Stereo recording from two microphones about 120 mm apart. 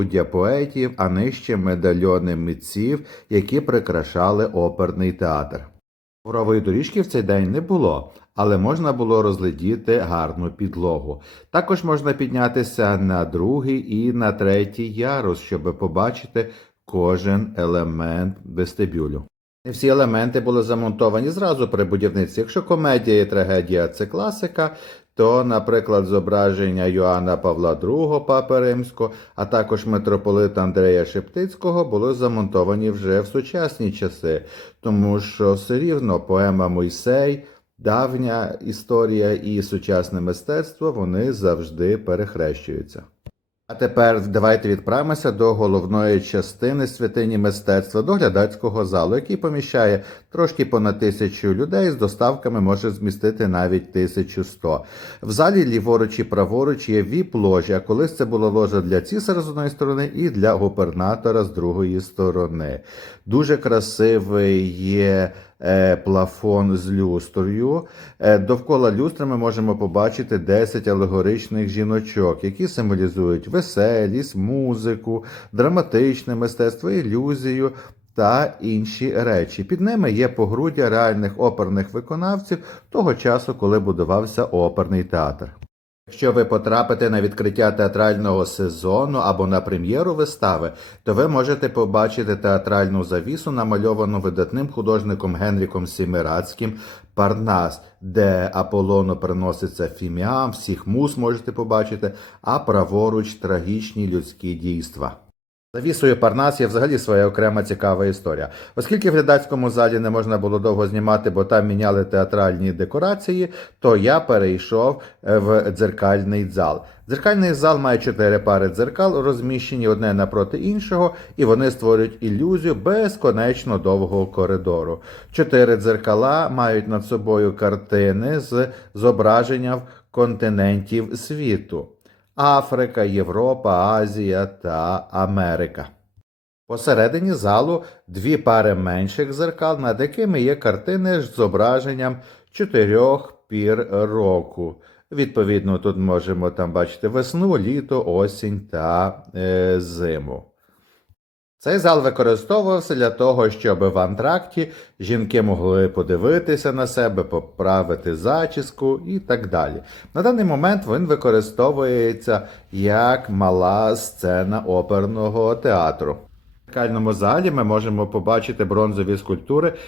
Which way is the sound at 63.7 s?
30° right (ahead or behind).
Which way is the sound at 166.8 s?
50° right (ahead or behind).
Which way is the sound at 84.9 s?
20° right (ahead or behind).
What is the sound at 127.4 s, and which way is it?
Speech, 35° right (ahead or behind).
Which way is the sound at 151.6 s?
35° right (ahead or behind).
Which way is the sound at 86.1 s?
40° right (ahead or behind).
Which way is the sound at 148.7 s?
35° right (ahead or behind).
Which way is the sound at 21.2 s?
40° right (ahead or behind).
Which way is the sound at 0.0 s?
30° right (ahead or behind).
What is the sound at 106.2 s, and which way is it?
Speech, 40° right (ahead or behind).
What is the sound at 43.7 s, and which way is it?
Speech, 35° right (ahead or behind).